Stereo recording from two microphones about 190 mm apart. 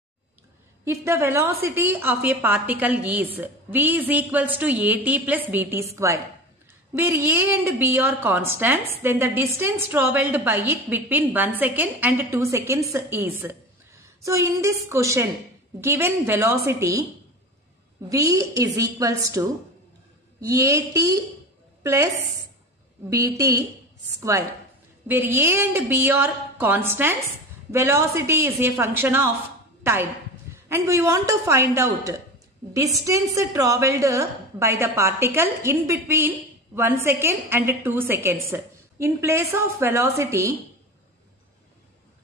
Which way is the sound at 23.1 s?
15° right (ahead or behind).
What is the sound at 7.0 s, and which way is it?
A woman's voice, 10° right (ahead or behind).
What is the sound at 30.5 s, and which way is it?
A woman's voice, 15° right (ahead or behind).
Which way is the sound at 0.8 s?
15° right (ahead or behind).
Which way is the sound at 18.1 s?
15° right (ahead or behind).